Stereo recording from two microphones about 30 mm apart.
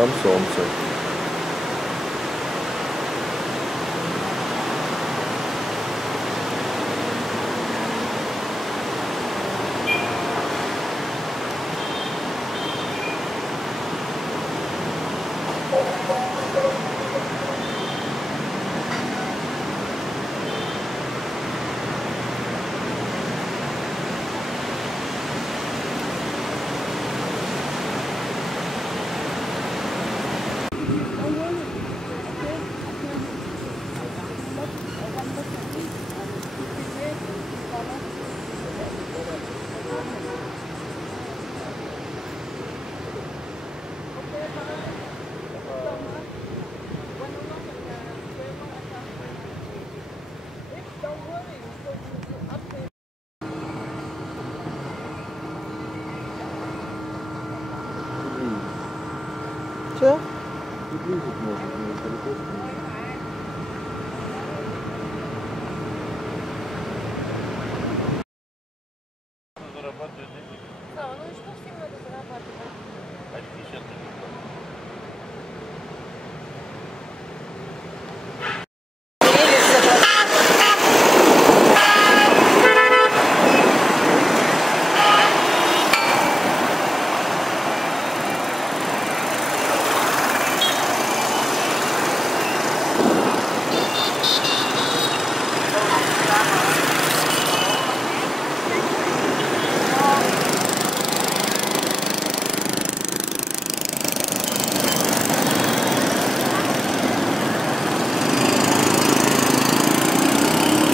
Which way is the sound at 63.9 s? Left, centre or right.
Centre.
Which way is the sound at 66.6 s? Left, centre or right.
Centre.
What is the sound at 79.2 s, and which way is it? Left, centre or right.
Vehicle, centre.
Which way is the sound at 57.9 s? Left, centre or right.
Centre.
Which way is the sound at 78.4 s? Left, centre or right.
Left.